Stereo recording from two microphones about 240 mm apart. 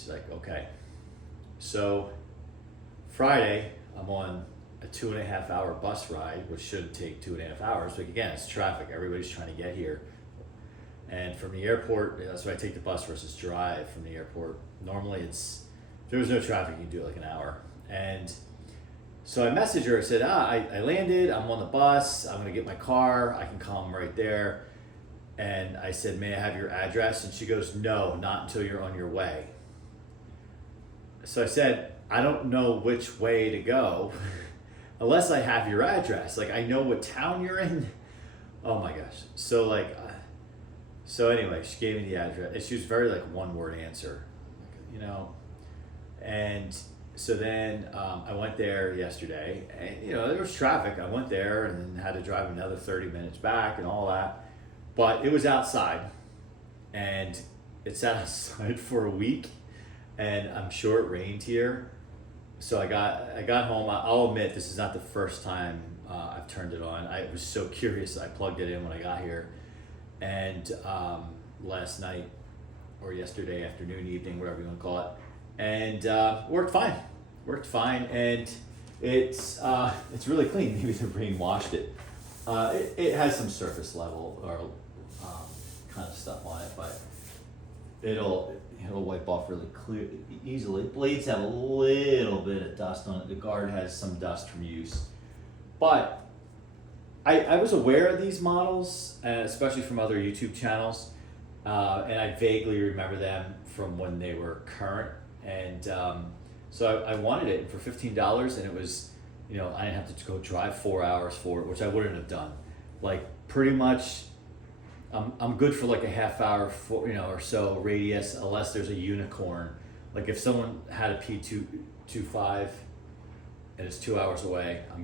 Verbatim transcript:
She's like, okay. So Friday, I'm on a two and a half hour bus ride, which should take two and a half hours. But again, it's traffic. Everybody's trying to get here. And from the airport, that's why I take the bus versus drive from the airport. Normally it's, if there was no traffic, you can do it like an hour. And so I messaged her, I said, ah, I, I landed, I'm on the bus, I'm gonna get my car, I can come right there. And I said, may I have your address? And she goes, no, not until you're on your way. So I said, I don't know which way to go unless I have your address. Like, I know what town you're in. Oh my gosh. So like, uh, so anyway, she gave me the address. And she was very like one word answer, you know. And so then um, I went there yesterday, and you know, there was traffic. I went there and then had to drive another thirty minutes back and all that. But it was outside, and it sat outside for a week, and I'm sure it rained here. So I got I got home. I'll admit this is not the first time uh, I've turned it on. I was so curious. I plugged it in when I got here, and um, last night or yesterday afternoon, evening, whatever you want to call it, and uh, worked fine. Worked fine, and it's uh, it's really clean. Maybe the rain washed it. Uh, it, it has some surface level or um, kind of stuff on it, but it'll it'll wipe off really clear easily. Blades have a little bit of dust on it. The guard has some dust from use, but I, I was aware of these models, uh, especially from other YouTube channels, uh, and I vaguely remember them from when they were current, and um, so I, I wanted it for fifteen dollars, and it was, you know, I didn't have to go drive four hours for it, which I wouldn't have done. Like, pretty much, I'm I'm good for like a half hour, for, you know, or so radius, unless there's a unicorn. Like if someone had a P two twenty-five and it's two hours away, I'm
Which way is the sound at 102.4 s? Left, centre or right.
Right.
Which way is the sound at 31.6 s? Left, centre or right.
Right.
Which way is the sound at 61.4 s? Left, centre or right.
Right.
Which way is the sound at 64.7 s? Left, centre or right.
Right.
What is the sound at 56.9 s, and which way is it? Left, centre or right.
Speech, right.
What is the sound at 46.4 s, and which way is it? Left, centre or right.
Speech, centre.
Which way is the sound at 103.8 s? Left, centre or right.
Right.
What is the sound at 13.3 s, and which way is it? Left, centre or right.
Speech, right.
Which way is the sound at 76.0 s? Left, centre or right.
Right.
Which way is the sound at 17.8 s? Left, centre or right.
Right.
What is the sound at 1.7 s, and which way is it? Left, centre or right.
Speech, right.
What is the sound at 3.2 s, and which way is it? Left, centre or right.
Speech, right.